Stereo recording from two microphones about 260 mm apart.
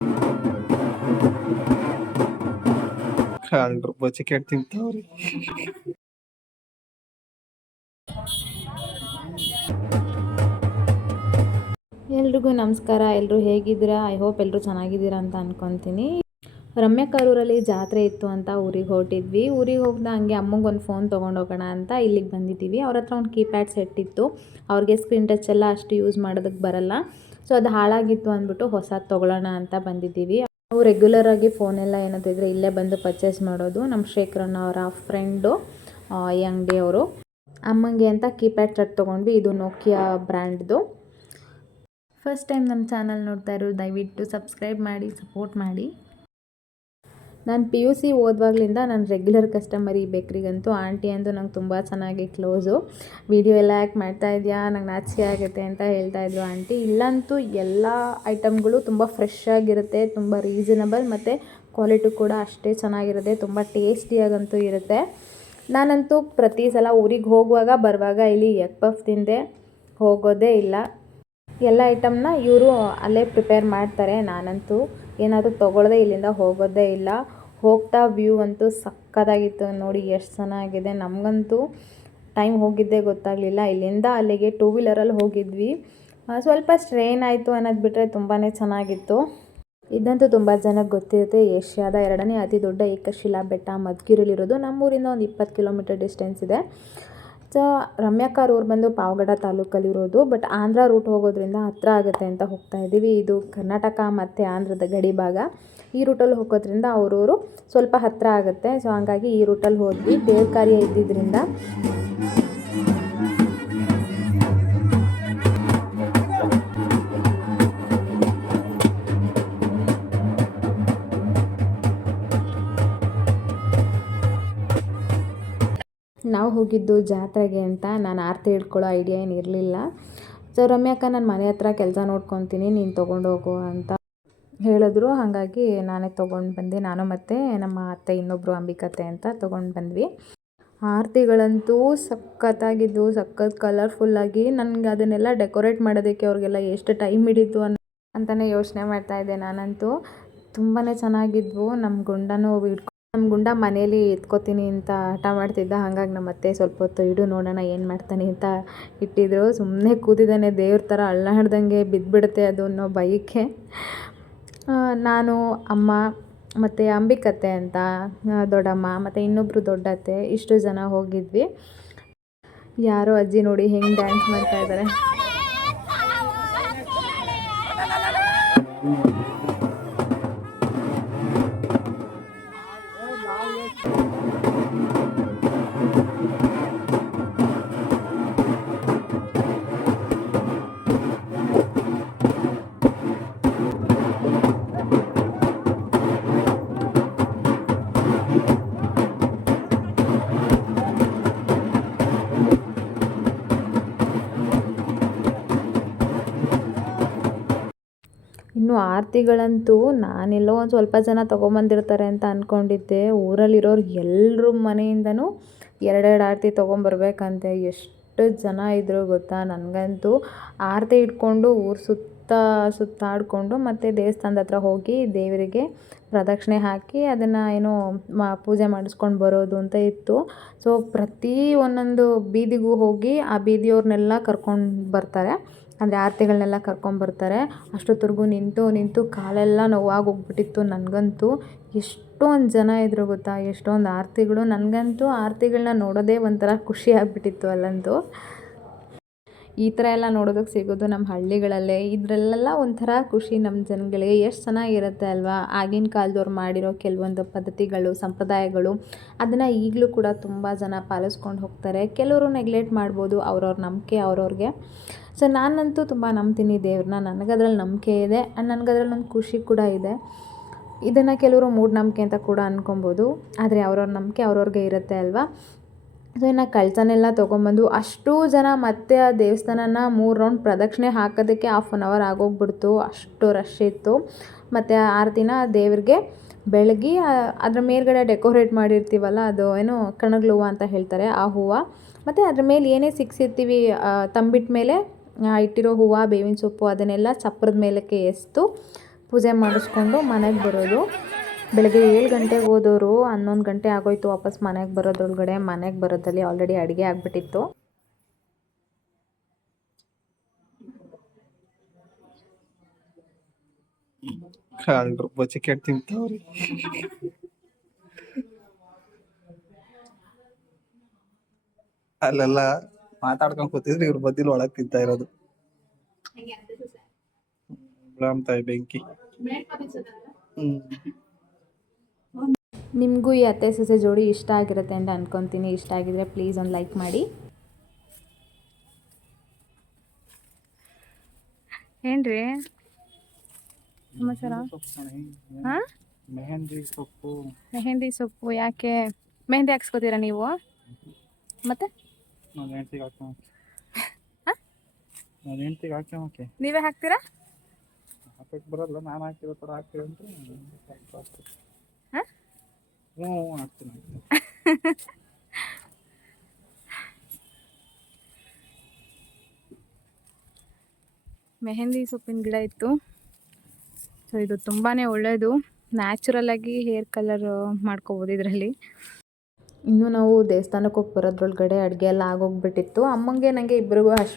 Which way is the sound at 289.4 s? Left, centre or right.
Centre.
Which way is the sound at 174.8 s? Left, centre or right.
Centre.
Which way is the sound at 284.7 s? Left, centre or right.
Centre.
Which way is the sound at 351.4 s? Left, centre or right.
Centre.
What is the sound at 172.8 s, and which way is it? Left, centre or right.
Speech, centre.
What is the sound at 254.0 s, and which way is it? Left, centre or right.
A woman's voice, centre.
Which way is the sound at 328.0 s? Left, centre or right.
Centre.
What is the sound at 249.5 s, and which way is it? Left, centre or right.
A woman's voice, centre.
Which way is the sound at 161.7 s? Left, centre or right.
Centre.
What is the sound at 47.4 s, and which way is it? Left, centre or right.
A woman's voice, centre.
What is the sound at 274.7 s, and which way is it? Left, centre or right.
A woman's voice, centre.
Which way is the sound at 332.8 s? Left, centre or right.
Centre.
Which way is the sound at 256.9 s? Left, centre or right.
Centre.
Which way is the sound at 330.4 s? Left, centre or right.
Centre.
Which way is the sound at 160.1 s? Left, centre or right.
Centre.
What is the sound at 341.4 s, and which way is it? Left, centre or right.
Speech, centre.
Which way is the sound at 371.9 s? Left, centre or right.
Centre.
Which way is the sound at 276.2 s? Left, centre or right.
Centre.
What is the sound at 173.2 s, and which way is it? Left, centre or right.
A woman's voice, centre.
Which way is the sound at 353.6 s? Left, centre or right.
Centre.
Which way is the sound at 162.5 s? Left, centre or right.
Centre.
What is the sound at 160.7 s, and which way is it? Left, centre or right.
A woman's voice, centre.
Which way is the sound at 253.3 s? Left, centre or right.
Centre.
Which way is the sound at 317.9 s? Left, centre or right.
Centre.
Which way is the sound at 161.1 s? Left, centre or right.
Centre.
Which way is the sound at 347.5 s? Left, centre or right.
Centre.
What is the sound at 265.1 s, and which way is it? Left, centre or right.
A woman's voice, centre.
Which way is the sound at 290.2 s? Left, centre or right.
Centre.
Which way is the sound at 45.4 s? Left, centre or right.
Centre.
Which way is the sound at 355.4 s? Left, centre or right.
Centre.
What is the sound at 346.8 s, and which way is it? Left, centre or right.
Speech, left.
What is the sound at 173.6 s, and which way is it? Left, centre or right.
Speech, centre.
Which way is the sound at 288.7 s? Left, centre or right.
Centre.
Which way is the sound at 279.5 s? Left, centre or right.
Centre.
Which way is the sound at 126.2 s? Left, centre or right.
Centre.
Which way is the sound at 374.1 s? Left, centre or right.
Centre.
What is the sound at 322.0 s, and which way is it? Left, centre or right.
A woman's voice, centre.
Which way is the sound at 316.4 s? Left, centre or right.
Centre.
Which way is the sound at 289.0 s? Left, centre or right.
Centre.